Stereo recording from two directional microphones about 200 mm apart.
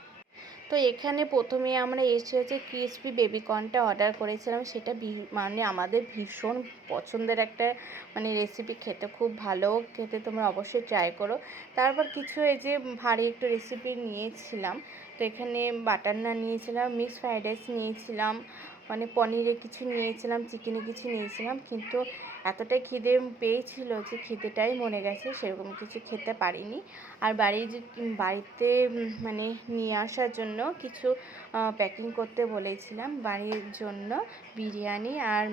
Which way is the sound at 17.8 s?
10° right (ahead or behind).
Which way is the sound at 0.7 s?
20° right (ahead or behind).